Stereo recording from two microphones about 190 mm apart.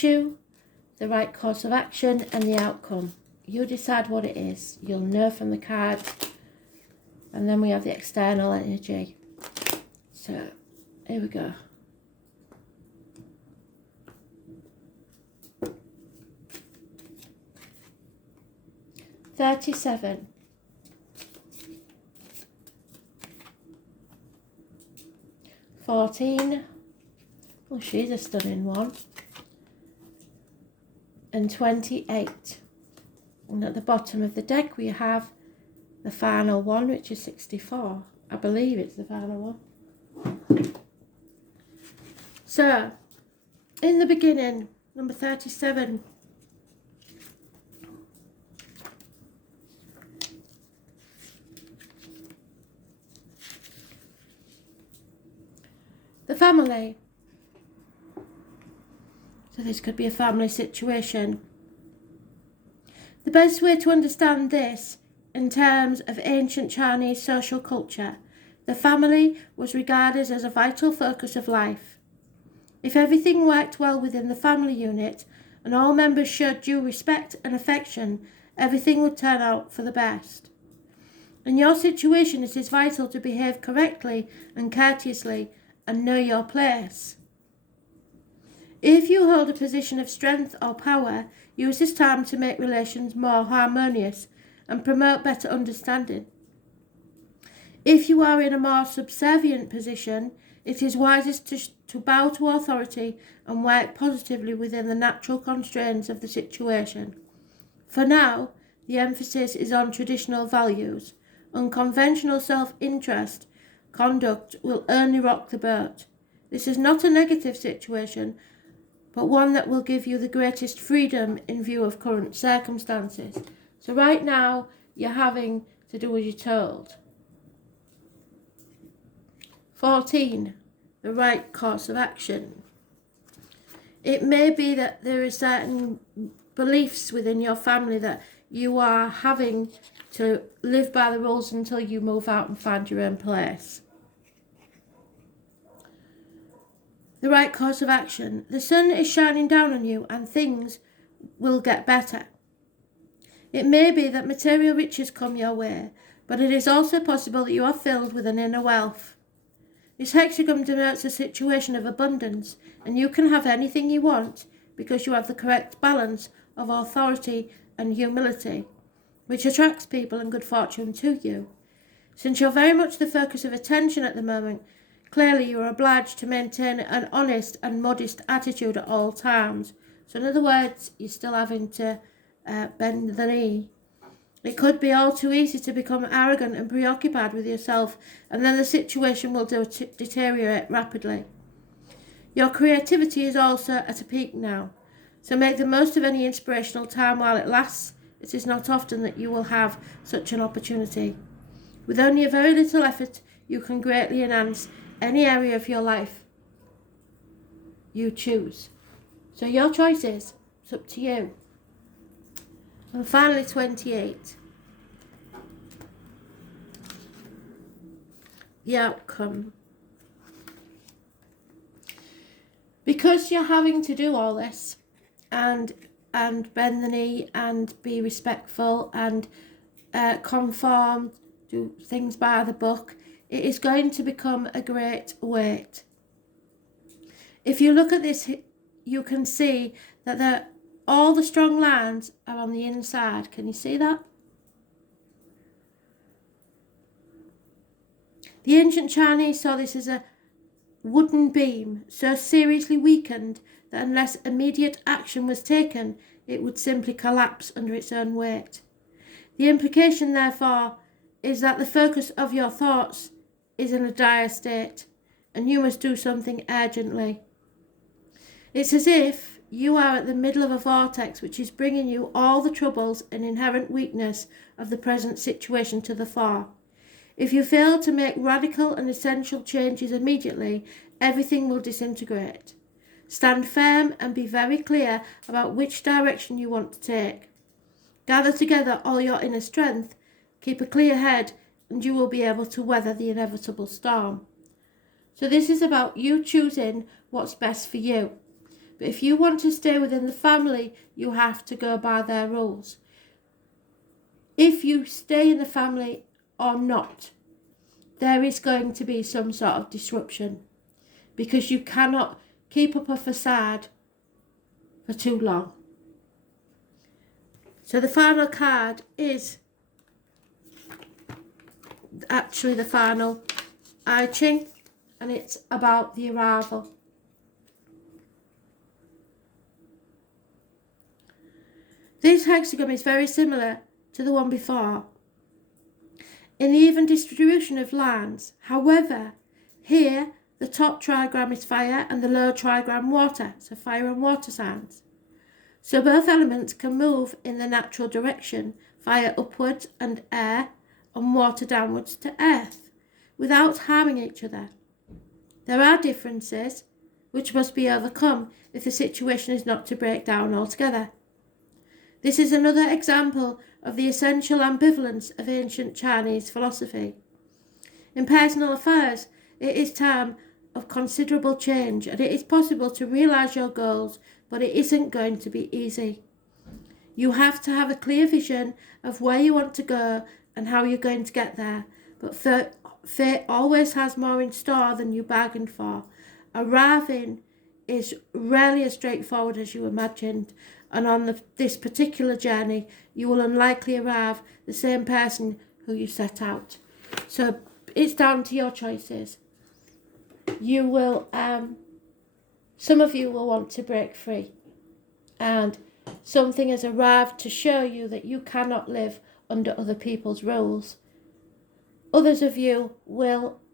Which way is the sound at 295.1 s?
45° left (ahead or behind).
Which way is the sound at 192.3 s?
50° left (ahead or behind).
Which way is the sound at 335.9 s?
50° left (ahead or behind).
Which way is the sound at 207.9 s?
50° left (ahead or behind).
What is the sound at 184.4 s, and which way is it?
Speech, 50° left (ahead or behind).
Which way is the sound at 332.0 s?
50° left (ahead or behind).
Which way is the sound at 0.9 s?
45° left (ahead or behind).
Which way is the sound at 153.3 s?
55° left (ahead or behind).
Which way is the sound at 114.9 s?
50° left (ahead or behind).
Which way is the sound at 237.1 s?
50° left (ahead or behind).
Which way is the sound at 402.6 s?
45° left (ahead or behind).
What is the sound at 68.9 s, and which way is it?
A woman's voice, 50° left (ahead or behind).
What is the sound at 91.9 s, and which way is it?
A woman's voice, 50° left (ahead or behind).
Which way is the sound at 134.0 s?
60° left (ahead or behind).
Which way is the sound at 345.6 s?
45° left (ahead or behind).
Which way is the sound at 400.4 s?
40° left (ahead or behind).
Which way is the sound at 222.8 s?
45° left (ahead or behind).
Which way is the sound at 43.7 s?
45° left (ahead or behind).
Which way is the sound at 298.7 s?
45° left (ahead or behind).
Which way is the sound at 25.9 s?
45° left (ahead or behind).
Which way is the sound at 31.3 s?
45° left (ahead or behind).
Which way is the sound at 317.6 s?
60° left (ahead or behind).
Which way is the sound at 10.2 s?
45° left (ahead or behind).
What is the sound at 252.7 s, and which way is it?
A woman's voice, 50° left (ahead or behind).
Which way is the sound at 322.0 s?
55° left (ahead or behind).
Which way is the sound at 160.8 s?
50° left (ahead or behind).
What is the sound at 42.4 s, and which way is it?
Speech, 55° left (ahead or behind).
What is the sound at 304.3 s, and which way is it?
A woman's voice, 45° left (ahead or behind).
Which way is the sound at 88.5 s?
50° left (ahead or behind).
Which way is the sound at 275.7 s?
50° left (ahead or behind).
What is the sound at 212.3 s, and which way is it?
A woman's voice, 45° left (ahead or behind).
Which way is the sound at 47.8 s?
60° left (ahead or behind).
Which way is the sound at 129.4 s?
50° left (ahead or behind).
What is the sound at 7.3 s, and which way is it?
Speech, 45° left (ahead or behind).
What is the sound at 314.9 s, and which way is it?
A woman's voice, 45° left (ahead or behind).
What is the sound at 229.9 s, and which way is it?
Speech, 50° left (ahead or behind).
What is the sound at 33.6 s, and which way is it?
Speech, 45° left (ahead or behind).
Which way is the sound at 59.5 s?
45° left (ahead or behind).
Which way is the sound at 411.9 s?
45° left (ahead or behind).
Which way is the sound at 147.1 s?
50° left (ahead or behind).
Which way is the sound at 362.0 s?
50° left (ahead or behind).